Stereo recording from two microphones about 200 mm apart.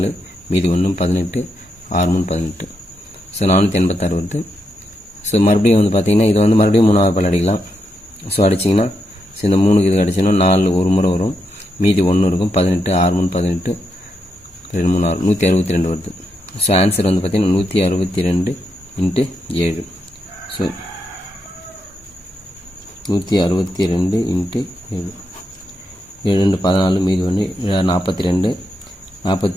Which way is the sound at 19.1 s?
30° left (ahead or behind).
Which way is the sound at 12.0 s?
45° left (ahead or behind).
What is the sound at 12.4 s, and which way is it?
Speech, 30° left (ahead or behind).